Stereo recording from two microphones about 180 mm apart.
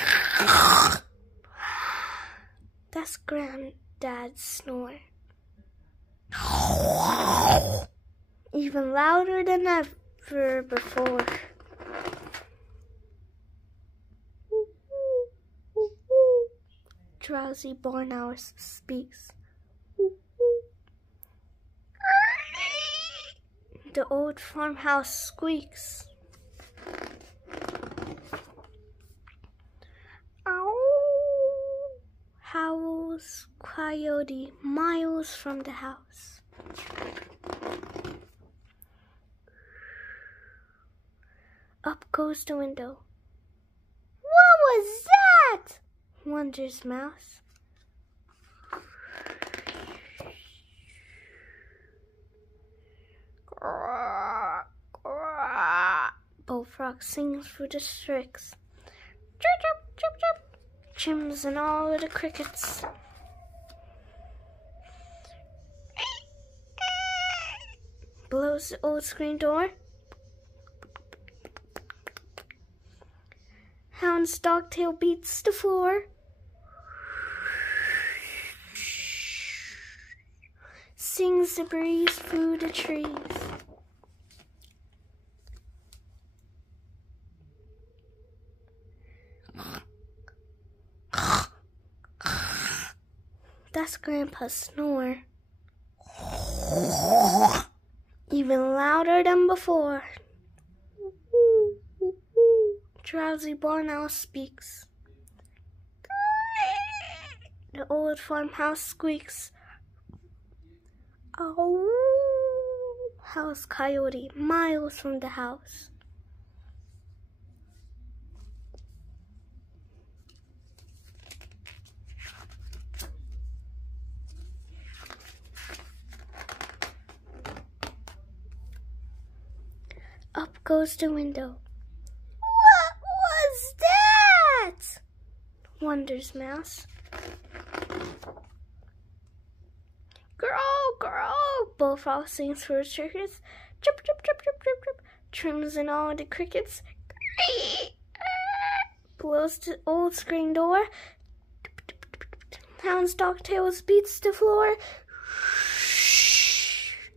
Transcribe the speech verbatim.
That's Granddad's snore. Even louder than ever before. Drowsy barn owl speaks. The old farmhouse squeaks. Ow! Howls Coyote miles from the house. Up goes the window. What was that? Wonders Mouse. Bullfrog sings through the sticks. Chirp, chirp, chirp, chirp. Chims and all the crickets. Blows the old screen door. Hound's dogtail beats the floor. Sings the breeze through the trees. That's Grandpa's snore. Even louder than before. Drowsy barn owl speaks. The old farmhouse squeaks. Oh, howls Coyote miles from the house. Up goes the window. What was that? Wonders Mouse. Grow, grow, Bullfrog sings through the circus. Chirp, chirp, chirp, chirp, chirp, chirp. Trims and all the crickets. Blows the old screen door. Hound's dogtail beats the floor.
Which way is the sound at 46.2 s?
5° right (ahead or behind).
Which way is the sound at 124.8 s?
10° right (ahead or behind).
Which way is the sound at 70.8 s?
10° right (ahead or behind).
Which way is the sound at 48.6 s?
10° right (ahead or behind).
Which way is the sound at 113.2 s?
15° right (ahead or behind).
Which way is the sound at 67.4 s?
Centre (ahead or behind).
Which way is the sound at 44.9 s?
5° right (ahead or behind).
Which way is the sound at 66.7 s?
Centre (ahead or behind).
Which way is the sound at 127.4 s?
Centre (ahead or behind).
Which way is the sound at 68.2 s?
Centre (ahead or behind).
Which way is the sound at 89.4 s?
5° right (ahead or behind).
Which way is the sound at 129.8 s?
5° right (ahead or behind).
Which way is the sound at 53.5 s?
5° right (ahead or behind).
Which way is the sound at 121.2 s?
15° right (ahead or behind).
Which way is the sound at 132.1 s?
20° right (ahead or behind).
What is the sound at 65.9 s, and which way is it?
Dog, centre (ahead or behind).